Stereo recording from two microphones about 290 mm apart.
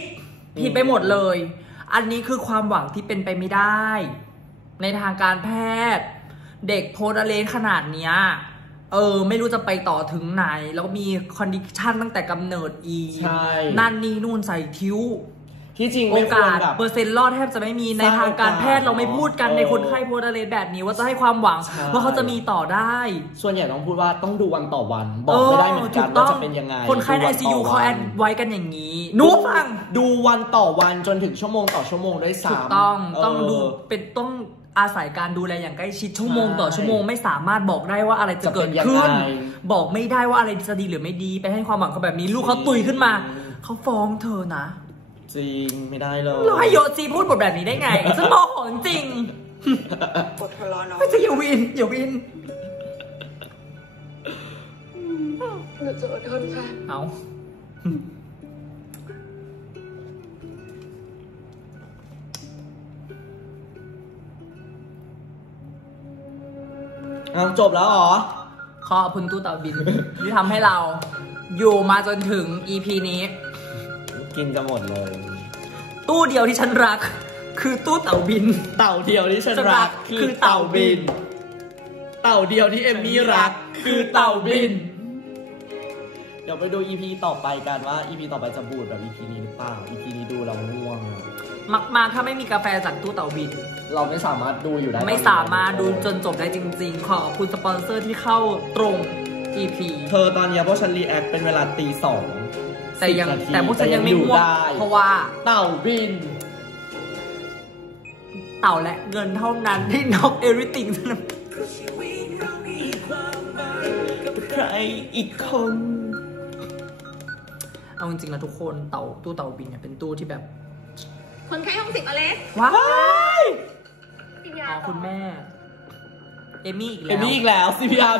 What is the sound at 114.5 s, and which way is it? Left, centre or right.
A woman's voice, left.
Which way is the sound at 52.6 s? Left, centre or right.
Left.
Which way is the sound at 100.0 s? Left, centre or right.
Left.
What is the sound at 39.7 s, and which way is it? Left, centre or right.
A woman's voice, centre.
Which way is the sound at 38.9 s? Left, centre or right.
Centre.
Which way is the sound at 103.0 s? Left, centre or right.
Centre.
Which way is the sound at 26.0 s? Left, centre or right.
Left.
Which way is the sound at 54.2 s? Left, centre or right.
Left.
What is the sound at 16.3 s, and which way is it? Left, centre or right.
Speech, centre.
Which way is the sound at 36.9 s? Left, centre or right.
Centre.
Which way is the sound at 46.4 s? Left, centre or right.
Centre.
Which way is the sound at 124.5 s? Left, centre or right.
Centre.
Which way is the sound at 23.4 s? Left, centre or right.
Left.